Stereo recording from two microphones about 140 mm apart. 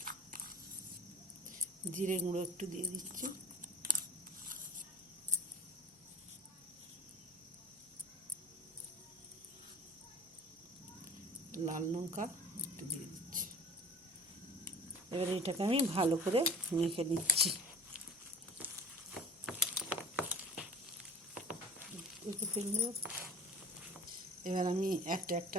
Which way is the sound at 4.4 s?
75° right (ahead or behind).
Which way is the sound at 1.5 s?
65° right (ahead or behind).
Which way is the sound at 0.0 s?
80° right.